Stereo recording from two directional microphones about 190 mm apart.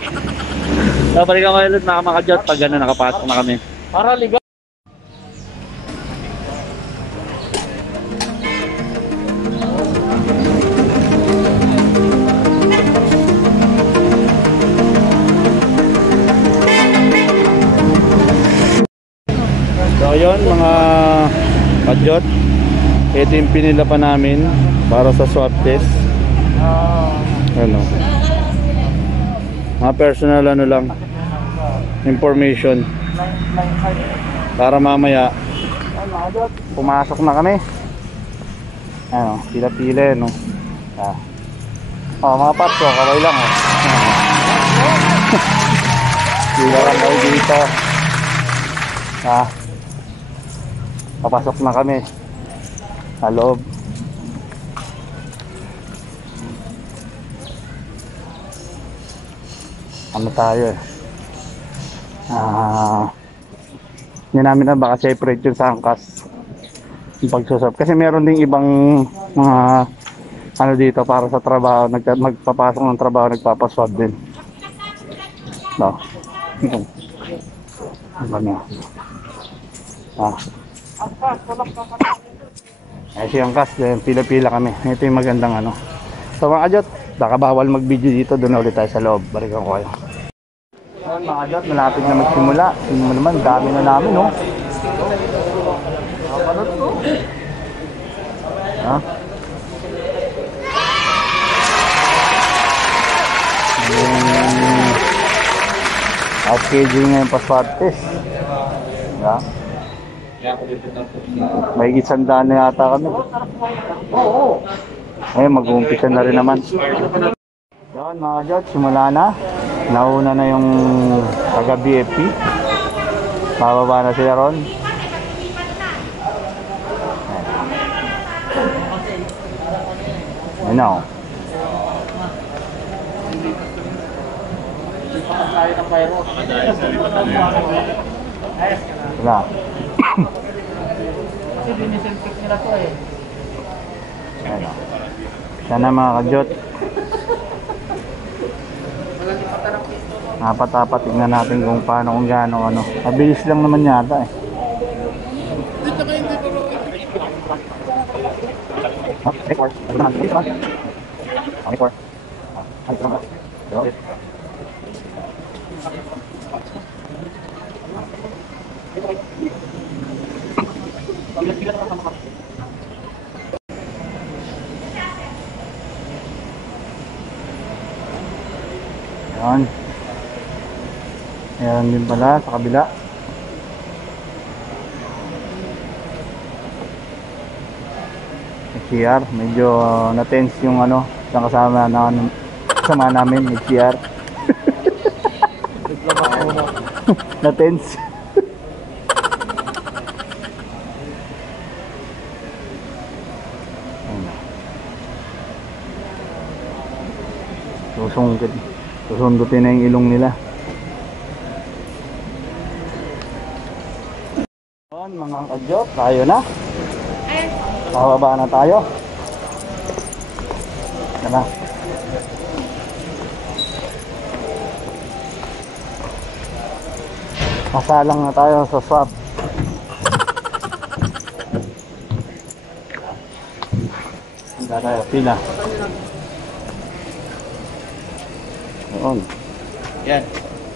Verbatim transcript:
So, balik ka mga mga makajot pag gano'n nakapasok na kami. Para liga. So yun mga kajot, ito yung pinila pa namin para sa swab test. Ano, mga personal ano lang information para mamaya pumasok na kami. Ano, pila-pila no. Ah. Oh, mga patso, kaway lang oh. Pila lang kayo dito. Ah. Papasok na kami sa loob. Ano tayo eh? Ah, hindi namin na baka separate yung sa angkas yung pagsusap. Kasi meron ding ibang mga ano dito para sa trabaho. Nag magpapasok ng trabaho, nagpapaswab din. No. Ano? Ah. Eh si angkas, pila-pila kami. Ito yung magandang ano. So mga kajot, baka bawal mag-video dito, doon ulit tayo sa loob. Balikan ko kayo. So mga kajot, malapit na magsimula. Tingnan mo naman, dami na namin no. Napanood ko. Ha? Out K G ngayon pa swab test. Ha? May isandaan na yata kami. Ayun, mag-uumpisa na rin naman. Yan mga kajot, simula na. Nauna na yung taga-B F P. Bababa na sila ron. Ayun o. Wala. Kasi dinisinfect nila to eh. Ayan. Sana mga kajot. Apat-apat, tignan natin kung paano, kung gaano ano. Mabilis lang naman yata eh. Record. Record. Yan. Yan din pala sa kabila. H C R, medyo uh, na-tense yung ano, isang kasama na kasama namin, H C R. Na-tense. Susungkit. Susundutin na yung ilong nila. Yan mga kajot, tayo na. Pababa na tayo. Yan na. Masalang na tayo sa swab. Handa tayo, pila. Yan.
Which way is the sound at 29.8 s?
5° left (ahead or behind).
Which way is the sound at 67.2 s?
5° right (ahead or behind).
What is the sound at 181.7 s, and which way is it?
Speech, centre (ahead or behind).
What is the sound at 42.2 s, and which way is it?
Speech, centre (ahead or behind).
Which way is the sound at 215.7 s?
Centre (ahead or behind).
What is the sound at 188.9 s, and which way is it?
Speech, centre (ahead or behind).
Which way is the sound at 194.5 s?
5° right (ahead or behind).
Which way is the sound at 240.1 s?
55° left (ahead or behind).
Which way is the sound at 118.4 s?
10° right (ahead or behind).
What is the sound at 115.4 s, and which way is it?
Speech, 5° right (ahead or behind).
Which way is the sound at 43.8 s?
Centre (ahead or behind).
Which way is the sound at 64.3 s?
15° right (ahead or behind).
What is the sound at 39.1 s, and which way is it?
Speech, 5° right (ahead or behind).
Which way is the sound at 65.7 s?
Centre (ahead or behind).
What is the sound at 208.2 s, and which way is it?
Speech, centre (ahead or behind).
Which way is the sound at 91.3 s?
Centre (ahead or behind).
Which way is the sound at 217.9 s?
Centre (ahead or behind).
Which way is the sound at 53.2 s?
10° left (ahead or behind).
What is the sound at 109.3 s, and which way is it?
Speech, centre (ahead or behind).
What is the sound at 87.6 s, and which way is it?
Speech, centre (ahead or behind).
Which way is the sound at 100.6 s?
Centre (ahead or behind).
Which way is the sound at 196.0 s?
Centre (ahead or behind).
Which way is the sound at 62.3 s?
10° right (ahead or behind).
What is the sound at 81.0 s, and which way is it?
Speech, 10° right (ahead or behind).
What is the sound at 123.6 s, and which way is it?
Speech, centre (ahead or behind).